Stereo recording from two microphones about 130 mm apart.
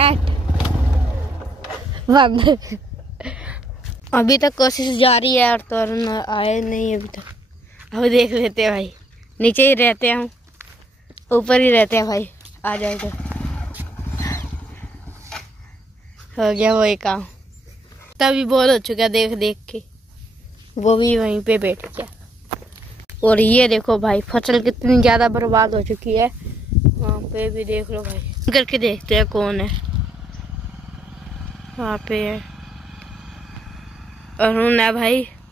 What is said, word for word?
Eight बंद। अभी तक कोशिश जारी है और तोरण आए नहीं अभी तक। अब देख लेते हैं भाई, नीचे ही रहते हैं हम, ऊपर ही रहते हैं भाई, आ जाए तो हो गया वही काम। तभी बोर हो चुका देख देख के, वो भी वहीं पे बैठ गया। और ये देखो भाई फसल कितनी ज्यादा बर्बाद हो चुकी है, वहाँ पे भी देख लो भाई। करके देखते हैं कौन है वहाँ पे है। अरुण है भाई,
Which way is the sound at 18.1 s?
5° right (ahead or behind).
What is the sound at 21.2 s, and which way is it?
Speech, 5° right (ahead or behind).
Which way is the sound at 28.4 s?
Centre (ahead or behind).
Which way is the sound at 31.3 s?
Centre (ahead or behind).